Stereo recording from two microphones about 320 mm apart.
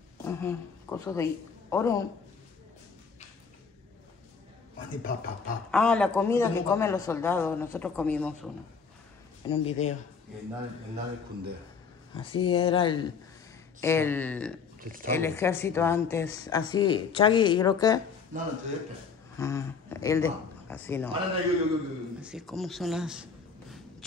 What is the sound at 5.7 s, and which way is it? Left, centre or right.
A man's voice, centre.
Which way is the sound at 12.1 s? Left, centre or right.
Centre.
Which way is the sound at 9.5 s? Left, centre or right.
Centre.